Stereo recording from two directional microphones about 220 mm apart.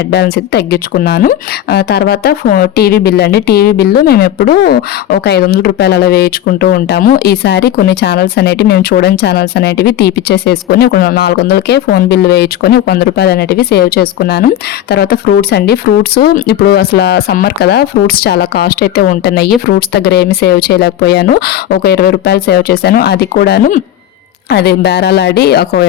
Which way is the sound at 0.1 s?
50° left (ahead or behind).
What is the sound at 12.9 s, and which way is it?
Speech, 50° left (ahead or behind).